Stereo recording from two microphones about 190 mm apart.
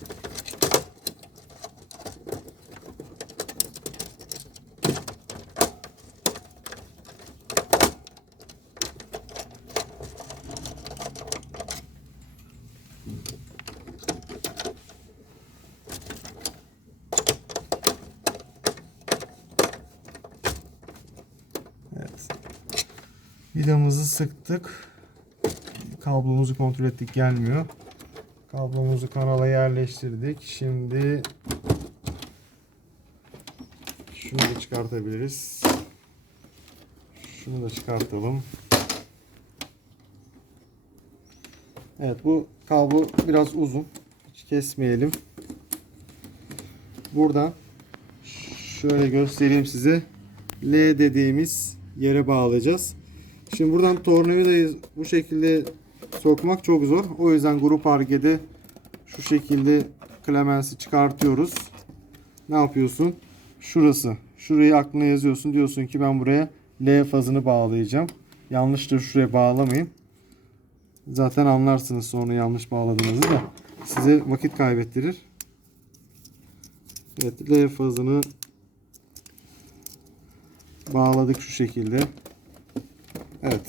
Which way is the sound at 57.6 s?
30° right (ahead or behind).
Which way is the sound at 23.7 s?
60° right (ahead or behind).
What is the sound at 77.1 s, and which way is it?
Speech, 60° right (ahead or behind).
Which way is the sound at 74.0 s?
55° right (ahead or behind).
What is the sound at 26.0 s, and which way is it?
Speech, 55° right (ahead or behind).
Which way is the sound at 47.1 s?
65° right (ahead or behind).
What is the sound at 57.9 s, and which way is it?
Speech, 55° right (ahead or behind).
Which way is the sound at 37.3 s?
60° right (ahead or behind).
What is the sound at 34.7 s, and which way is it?
Speech, 50° right (ahead or behind).